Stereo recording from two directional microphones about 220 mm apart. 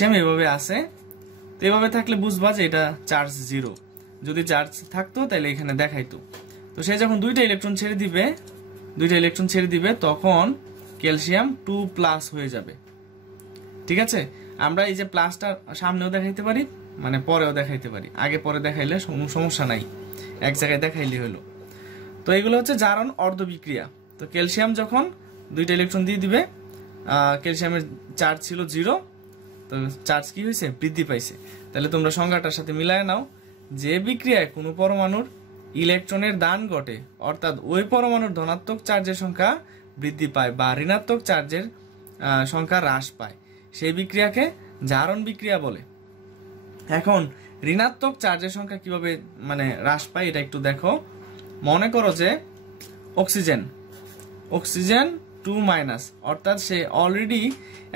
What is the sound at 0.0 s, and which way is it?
Speech, 50° right (ahead or behind).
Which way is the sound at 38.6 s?
50° right (ahead or behind).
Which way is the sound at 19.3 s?
50° right (ahead or behind).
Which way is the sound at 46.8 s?
50° right (ahead or behind).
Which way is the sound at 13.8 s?
55° right (ahead or behind).